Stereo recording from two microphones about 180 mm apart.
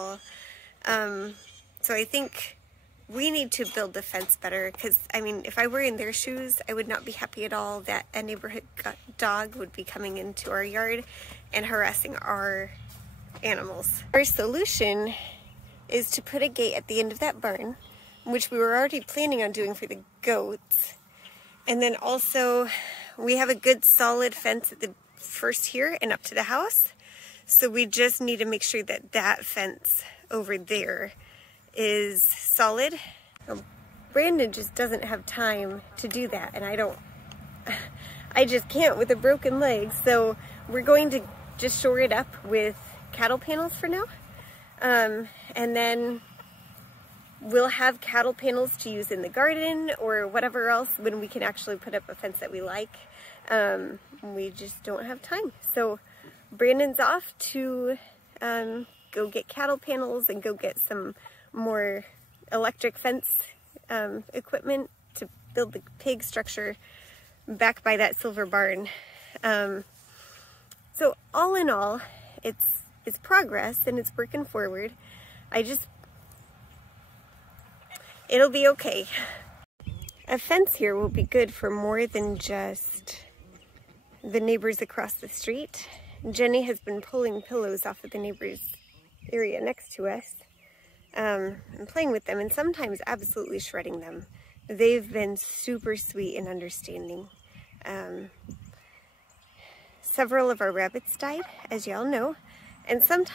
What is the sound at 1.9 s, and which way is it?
Speech, 10° left (ahead or behind).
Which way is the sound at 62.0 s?
10° left (ahead or behind).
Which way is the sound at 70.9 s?
10° left (ahead or behind).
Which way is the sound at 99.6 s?
Centre (ahead or behind).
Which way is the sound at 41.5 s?
5° left (ahead or behind).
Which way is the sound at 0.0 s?
10° left (ahead or behind).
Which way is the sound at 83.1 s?
5° right (ahead or behind).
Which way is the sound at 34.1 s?
10° left (ahead or behind).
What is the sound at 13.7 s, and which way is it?
Speech, 5° right (ahead or behind).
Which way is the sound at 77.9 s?
10° left (ahead or behind).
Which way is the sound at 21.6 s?
30° right (ahead or behind).